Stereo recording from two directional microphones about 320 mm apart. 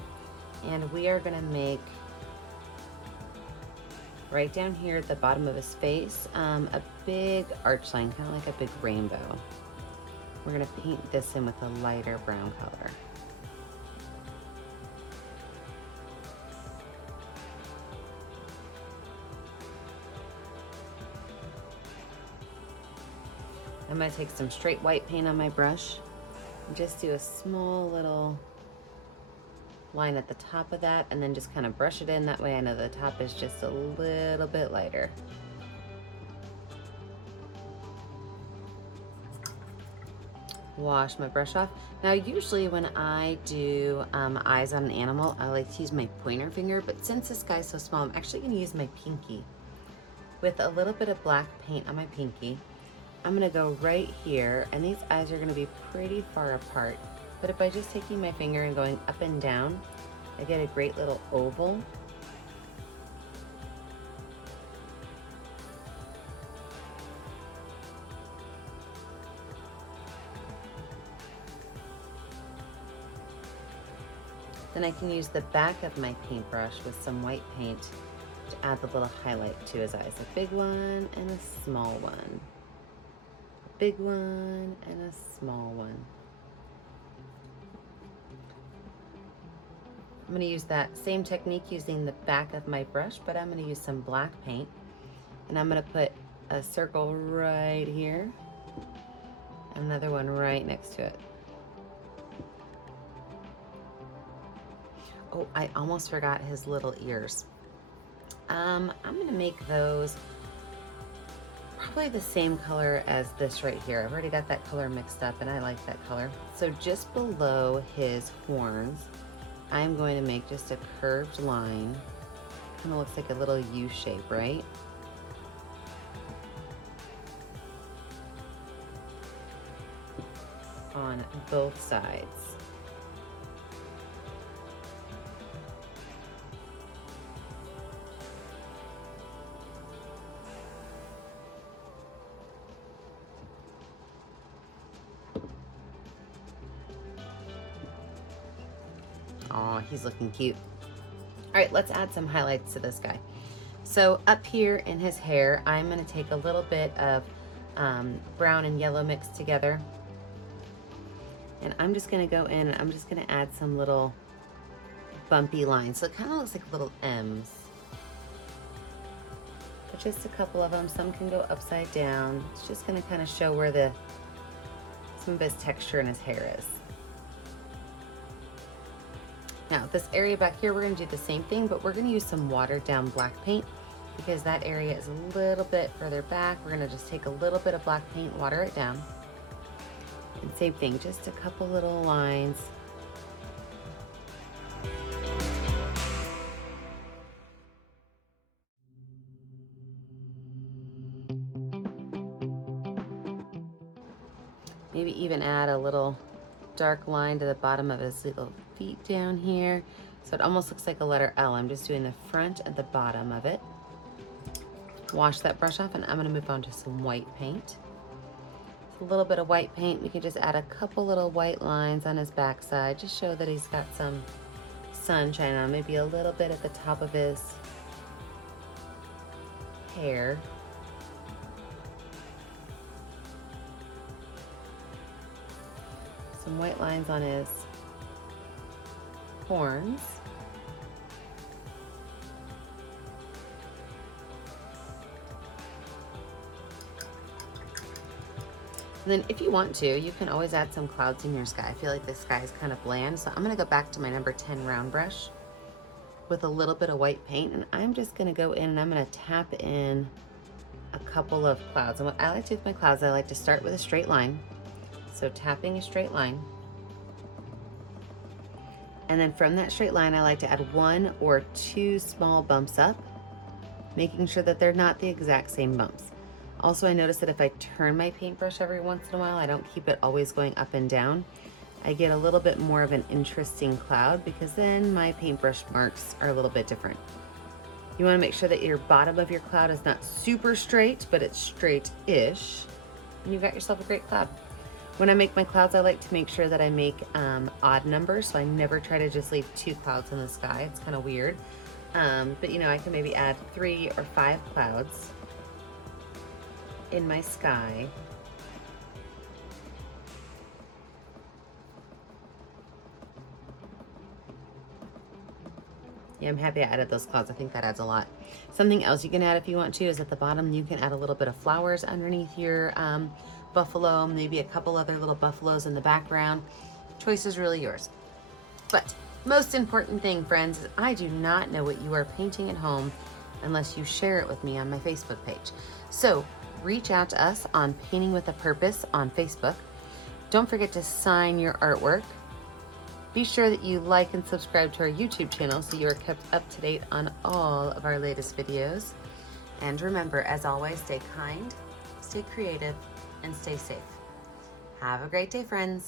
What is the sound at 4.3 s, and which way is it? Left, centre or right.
Speech, centre.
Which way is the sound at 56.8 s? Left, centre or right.
Centre.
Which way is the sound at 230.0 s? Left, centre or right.
Centre.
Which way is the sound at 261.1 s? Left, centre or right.
Right.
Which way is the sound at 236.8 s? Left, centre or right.
Centre.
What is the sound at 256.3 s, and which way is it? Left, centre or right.
Speech, centre.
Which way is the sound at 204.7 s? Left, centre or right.
Centre.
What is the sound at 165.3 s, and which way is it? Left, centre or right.
A woman's voice, right.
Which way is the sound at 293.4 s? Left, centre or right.
Centre.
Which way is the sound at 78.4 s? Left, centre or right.
Centre.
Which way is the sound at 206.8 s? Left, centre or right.
Centre.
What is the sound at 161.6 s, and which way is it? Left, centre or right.
A woman's voice, right.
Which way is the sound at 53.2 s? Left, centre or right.
Centre.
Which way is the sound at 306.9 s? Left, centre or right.
Right.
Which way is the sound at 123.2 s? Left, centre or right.
Centre.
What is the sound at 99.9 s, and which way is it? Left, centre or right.
Speech, centre.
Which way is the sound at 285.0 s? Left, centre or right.
Right.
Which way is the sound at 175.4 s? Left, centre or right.
Right.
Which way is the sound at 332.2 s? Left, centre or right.
Centre.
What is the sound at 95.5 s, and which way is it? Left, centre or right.
Speech, centre.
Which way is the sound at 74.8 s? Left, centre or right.
Centre.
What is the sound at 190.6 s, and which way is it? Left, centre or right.
Speech, right.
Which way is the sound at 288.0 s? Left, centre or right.
Right.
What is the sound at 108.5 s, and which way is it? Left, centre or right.
Speech, centre.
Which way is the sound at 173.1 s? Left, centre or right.
Right.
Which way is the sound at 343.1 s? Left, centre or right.
Centre.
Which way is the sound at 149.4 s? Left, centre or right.
Centre.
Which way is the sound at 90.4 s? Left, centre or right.
Centre.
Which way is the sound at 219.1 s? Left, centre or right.
Centre.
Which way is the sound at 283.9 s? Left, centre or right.
Right.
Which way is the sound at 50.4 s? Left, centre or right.
Centre.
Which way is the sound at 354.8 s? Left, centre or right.
Centre.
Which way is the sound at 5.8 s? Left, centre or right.
Centre.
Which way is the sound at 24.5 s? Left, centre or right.
Centre.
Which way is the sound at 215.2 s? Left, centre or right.
Centre.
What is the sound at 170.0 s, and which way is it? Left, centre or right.
Speech, right.